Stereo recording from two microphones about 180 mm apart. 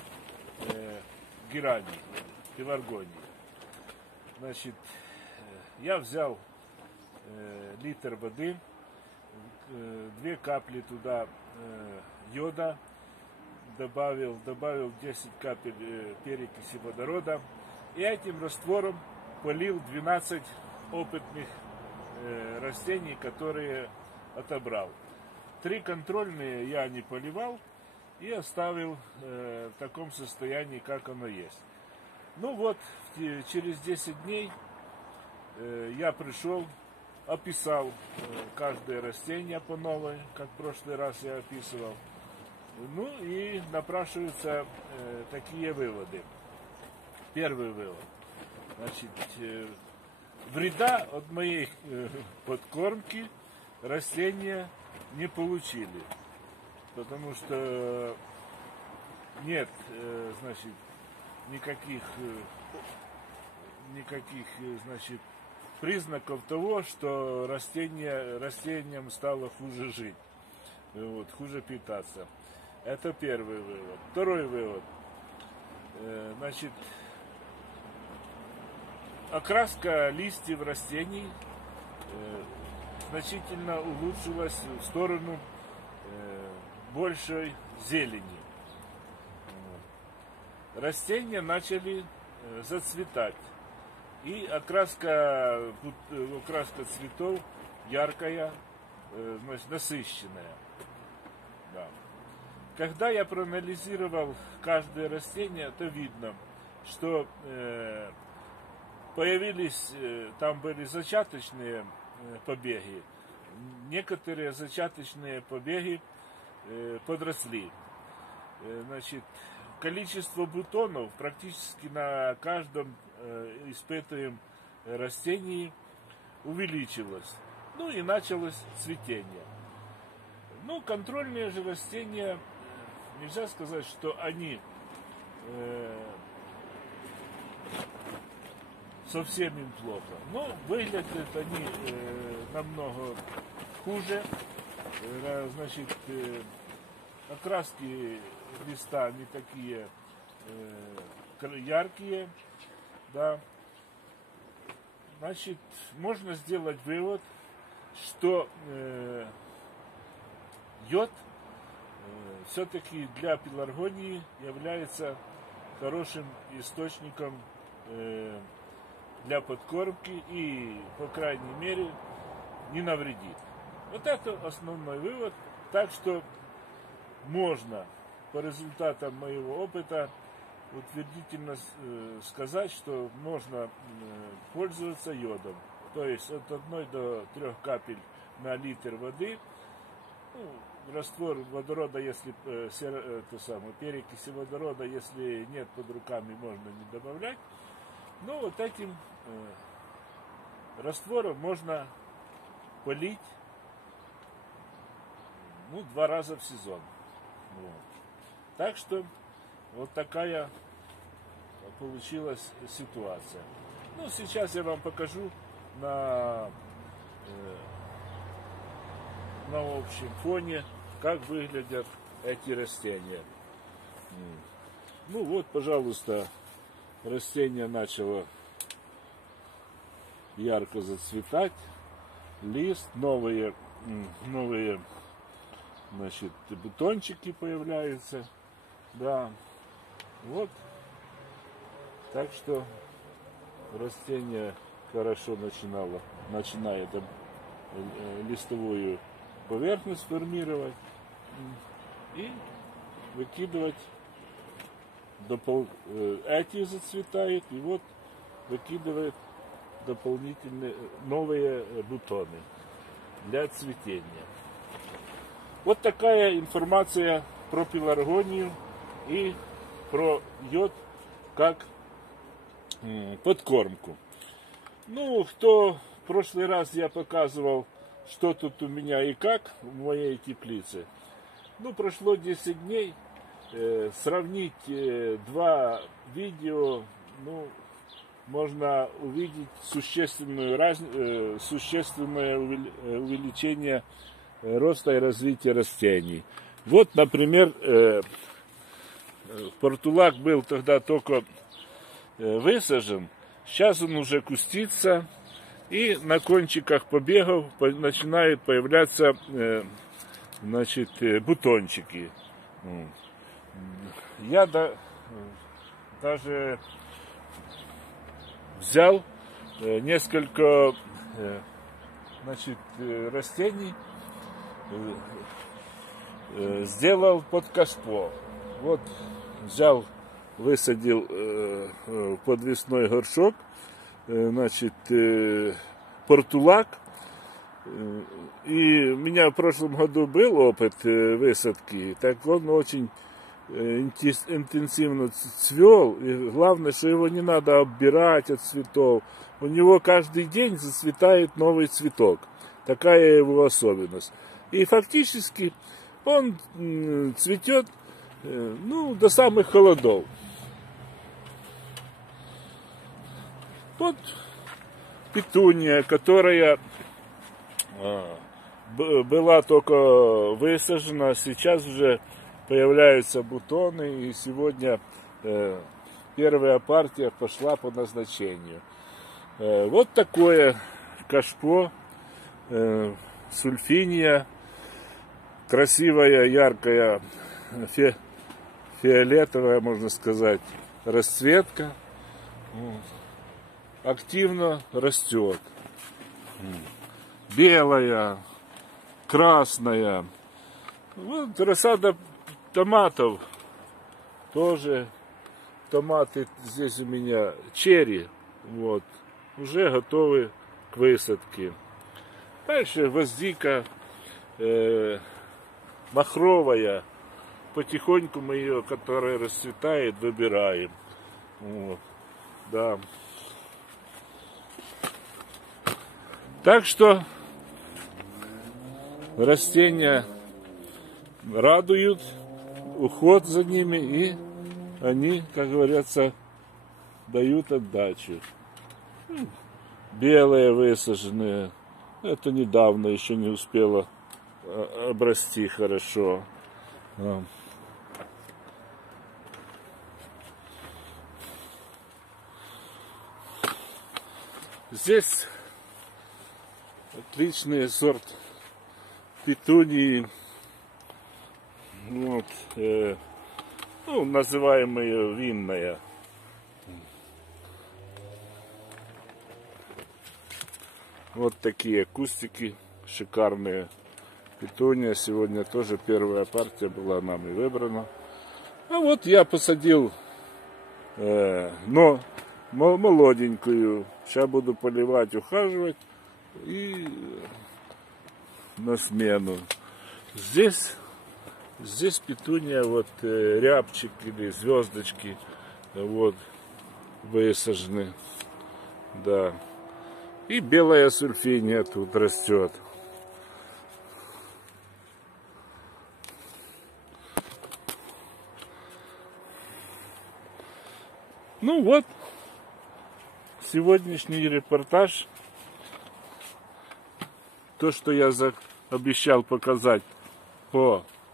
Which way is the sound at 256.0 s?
30° right (ahead or behind).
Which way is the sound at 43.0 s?
10° right (ahead or behind).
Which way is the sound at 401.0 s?
25° left (ahead or behind).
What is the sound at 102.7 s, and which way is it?
A man's voice, 10° right (ahead or behind).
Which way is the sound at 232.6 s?
25° right (ahead or behind).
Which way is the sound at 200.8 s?
10° right (ahead or behind).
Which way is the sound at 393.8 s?
20° left (ahead or behind).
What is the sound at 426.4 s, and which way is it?
A man's voice, centre (ahead or behind).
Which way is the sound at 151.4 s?
15° right (ahead or behind).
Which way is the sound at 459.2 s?
20° left (ahead or behind).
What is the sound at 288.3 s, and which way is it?
Speech, 25° right (ahead or behind).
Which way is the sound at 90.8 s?
10° right (ahead or behind).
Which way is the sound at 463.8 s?
10° left (ahead or behind).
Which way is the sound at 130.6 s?
10° right (ahead or behind).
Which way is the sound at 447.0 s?
40° right (ahead or behind).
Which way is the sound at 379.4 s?
30° left (ahead or behind).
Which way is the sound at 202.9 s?
10° right (ahead or behind).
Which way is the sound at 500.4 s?
20° left (ahead or behind).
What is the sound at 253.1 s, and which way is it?
Speech, 30° right (ahead or behind).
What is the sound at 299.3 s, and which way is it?
Speech, centre (ahead or behind).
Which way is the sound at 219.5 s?
10° right (ahead or behind).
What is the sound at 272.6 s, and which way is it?
Speech, 30° right (ahead or behind).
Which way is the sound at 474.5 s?
20° left (ahead or behind).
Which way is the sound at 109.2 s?
10° right (ahead or behind).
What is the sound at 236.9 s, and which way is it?
Speech, 20° right (ahead or behind).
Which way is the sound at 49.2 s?
15° right (ahead or behind).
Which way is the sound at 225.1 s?
20° right (ahead or behind).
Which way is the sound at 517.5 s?
25° left (ahead or behind).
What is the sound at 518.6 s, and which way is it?
Speech, 10° left (ahead or behind).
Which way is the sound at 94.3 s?
10° right (ahead or behind).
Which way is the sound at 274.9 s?
25° right (ahead or behind).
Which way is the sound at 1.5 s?
10° right (ahead or behind).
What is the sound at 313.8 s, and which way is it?
Speech, 15° left (ahead or behind).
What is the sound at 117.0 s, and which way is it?
A man's voice, 10° right (ahead or behind).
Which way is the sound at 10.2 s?
15° right (ahead or behind).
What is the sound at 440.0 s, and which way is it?
Speech, 30° right (ahead or behind).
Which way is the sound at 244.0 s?
10° right (ahead or behind).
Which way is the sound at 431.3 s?
35° right (ahead or behind).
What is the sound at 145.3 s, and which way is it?
Speech, 10° right (ahead or behind).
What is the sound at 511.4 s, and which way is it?
Speech, 5° right (ahead or behind).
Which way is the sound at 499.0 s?
Centre (ahead or behind).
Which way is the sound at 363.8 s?
25° left (ahead or behind).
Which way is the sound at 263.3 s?
10° right (ahead or behind).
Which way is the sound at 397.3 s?
20° left (ahead or behind).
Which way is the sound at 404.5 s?
15° right (ahead or behind).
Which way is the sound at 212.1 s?
15° right (ahead or behind).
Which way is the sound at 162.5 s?
10° right (ahead or behind).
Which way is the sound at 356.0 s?
20° left (ahead or behind).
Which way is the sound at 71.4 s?
10° right (ahead or behind).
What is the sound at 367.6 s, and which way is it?
Speech, 10° left (ahead or behind).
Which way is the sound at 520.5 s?
30° left (ahead or behind).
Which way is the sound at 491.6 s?
25° left (ahead or behind).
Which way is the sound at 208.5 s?
10° right (ahead or behind).